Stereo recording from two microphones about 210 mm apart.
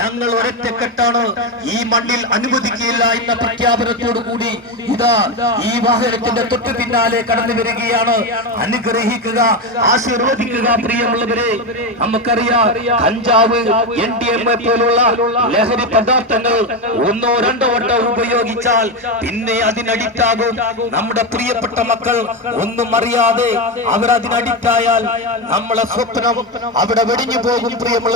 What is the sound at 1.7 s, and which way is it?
Speech, 15° right (ahead or behind).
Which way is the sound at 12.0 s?
30° right (ahead or behind).